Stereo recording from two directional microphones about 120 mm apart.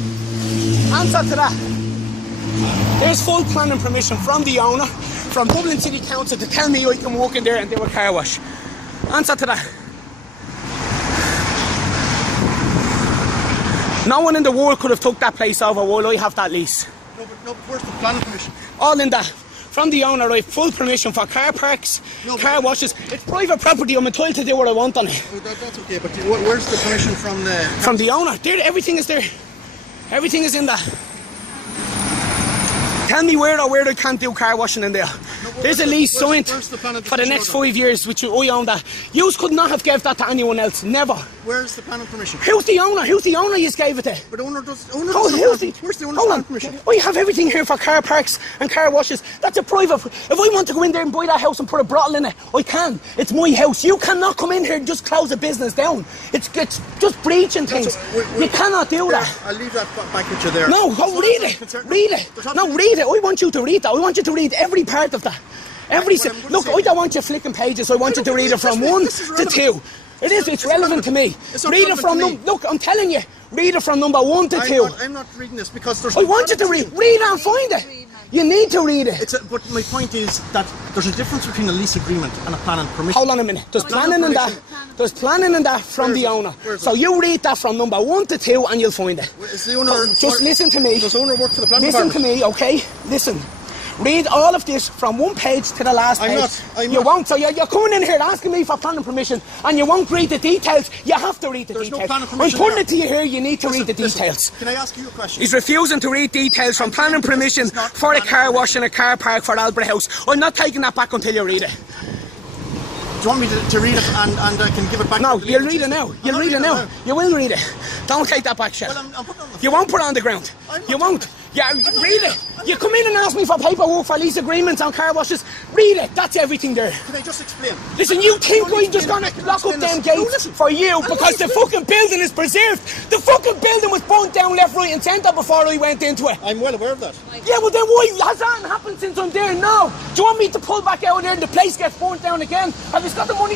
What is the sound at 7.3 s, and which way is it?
Speech, 5° left (ahead or behind).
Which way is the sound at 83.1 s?
55° left (ahead or behind).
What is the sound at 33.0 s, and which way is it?
Speech, 30° left (ahead or behind).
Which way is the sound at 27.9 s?
40° left (ahead or behind).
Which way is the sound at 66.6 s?
25° left (ahead or behind).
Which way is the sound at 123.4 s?
30° left (ahead or behind).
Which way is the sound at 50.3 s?
45° left (ahead or behind).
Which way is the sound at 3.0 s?
55° left (ahead or behind).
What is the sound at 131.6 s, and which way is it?
Speech, 90° left.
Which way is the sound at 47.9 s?
25° left (ahead or behind).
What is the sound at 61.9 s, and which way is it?
Speech, 35° left (ahead or behind).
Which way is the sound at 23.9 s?
60° left (ahead or behind).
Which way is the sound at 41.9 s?
30° left (ahead or behind).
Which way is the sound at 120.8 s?
40° left (ahead or behind).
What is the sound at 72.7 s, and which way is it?
Speech, 45° left (ahead or behind).